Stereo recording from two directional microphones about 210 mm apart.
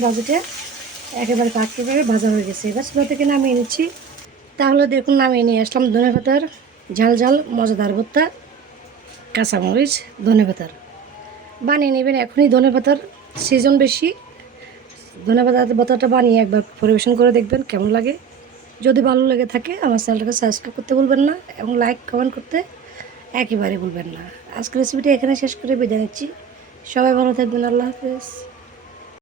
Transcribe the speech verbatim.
বাজেটে একেবারে কাঠকড়ায় ভাজা হয়ে গেছে। এবার চুলা থেকে নামিয়ে নিচ্ছি। তাহলে দেখুন নামিয়ে নিয়ে আসলাম ধনেপাতার ঝাল ঝাল মজাদার ভর্তা, কাঁচামরিচ ধনেপাতার বানিয়ে নেবেন। এখনই ধনেপাতার সিজন বেশি, ধনেপাতার ভর্তাটা বানিয়ে একবার পরিবেশন করে দেখবেন কেমন লাগে। যদি ভালো লেগে থাকে আমার চ্যানেলটাকে সাবস্ক্রাইব করতে ভুলবেন না এবং লাইক কমেন্ট করতে একেবারে ভুলবেন না। আজকের রেসিপিটা এখানে শেষ করে বিদায় নিচ্ছি। সবাই ভালো থাকবেন। আল্লাহ হাফেজ।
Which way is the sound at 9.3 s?
50° right (ahead or behind).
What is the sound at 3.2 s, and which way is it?
Speech, 45° right (ahead or behind).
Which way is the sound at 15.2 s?
50° right (ahead or behind).